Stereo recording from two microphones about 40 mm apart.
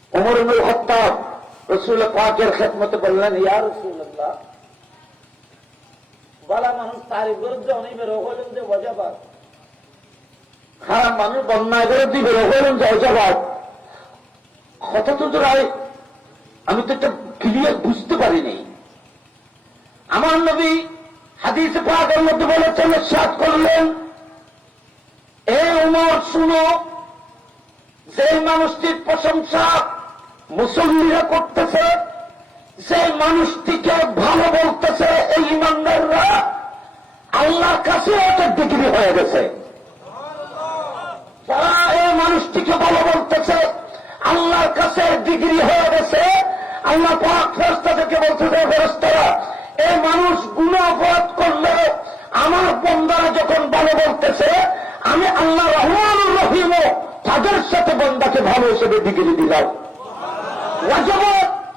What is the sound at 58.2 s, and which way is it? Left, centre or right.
A man's voice, right.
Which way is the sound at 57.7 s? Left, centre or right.
Right.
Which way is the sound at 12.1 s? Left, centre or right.
Right.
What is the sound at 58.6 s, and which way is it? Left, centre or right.
Crowd, right.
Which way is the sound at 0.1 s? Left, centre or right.
Right.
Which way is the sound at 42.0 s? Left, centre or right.
Right.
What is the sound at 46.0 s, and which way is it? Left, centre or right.
A man's voice, right.